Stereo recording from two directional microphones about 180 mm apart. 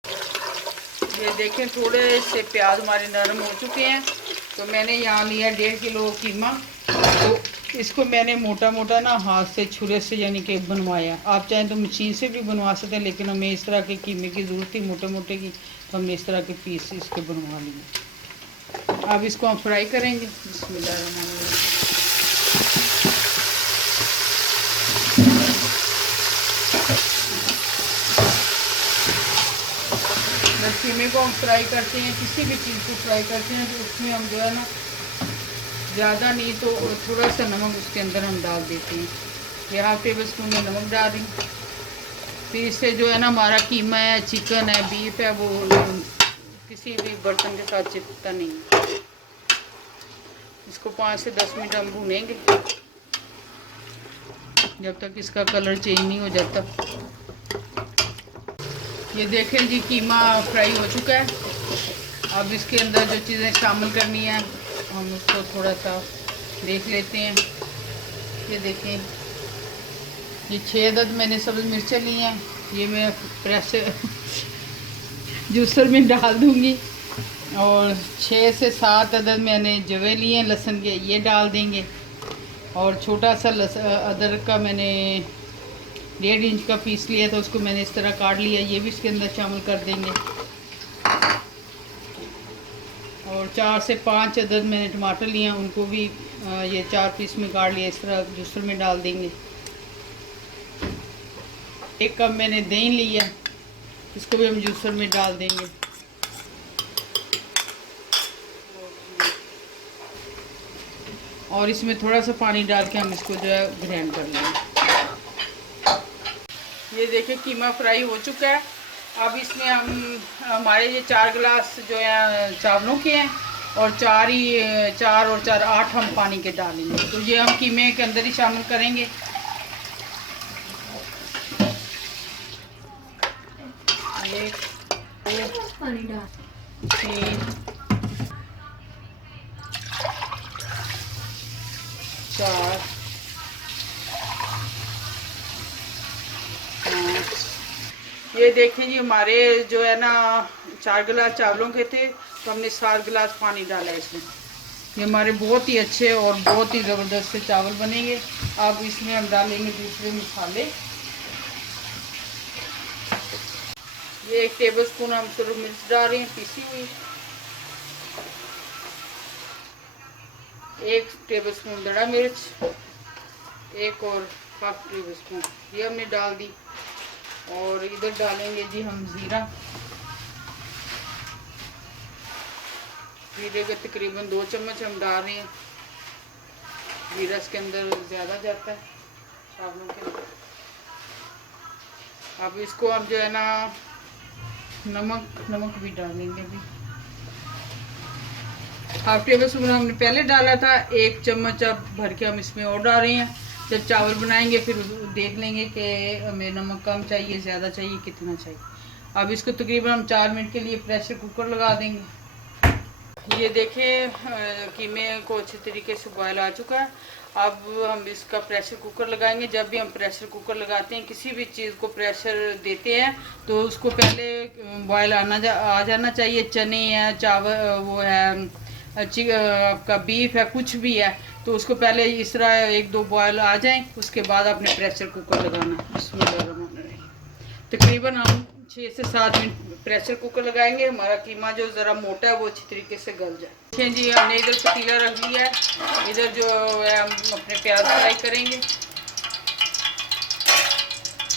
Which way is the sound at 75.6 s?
40° right (ahead or behind).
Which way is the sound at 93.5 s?
40° right (ahead or behind).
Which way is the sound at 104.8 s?
45° right (ahead or behind).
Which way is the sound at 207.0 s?
55° right (ahead or behind).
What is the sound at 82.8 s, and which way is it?
Speech, 40° right (ahead or behind).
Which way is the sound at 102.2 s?
40° right (ahead or behind).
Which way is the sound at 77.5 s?
35° right (ahead or behind).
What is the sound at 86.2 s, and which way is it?
Speech, 40° right (ahead or behind).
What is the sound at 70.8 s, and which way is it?
Speech, 40° right (ahead or behind).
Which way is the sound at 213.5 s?
55° right (ahead or behind).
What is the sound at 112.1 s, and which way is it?
Speech, 50° right (ahead or behind).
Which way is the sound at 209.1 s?
55° right (ahead or behind).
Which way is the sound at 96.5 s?
45° right (ahead or behind).